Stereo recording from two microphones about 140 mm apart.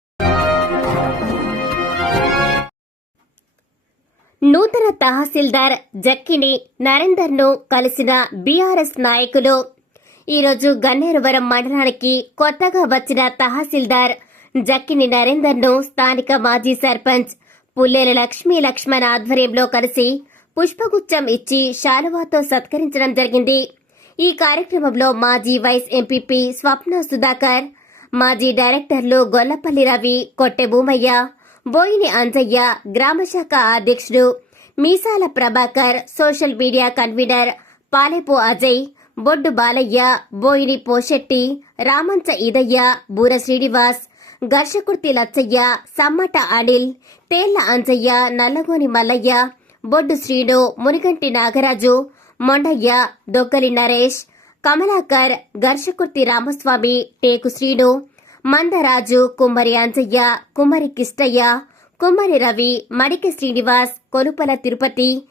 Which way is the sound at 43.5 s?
25° left (ahead or behind).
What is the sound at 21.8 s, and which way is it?
A woman's voice, 15° left (ahead or behind).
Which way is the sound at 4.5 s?
15° left (ahead or behind).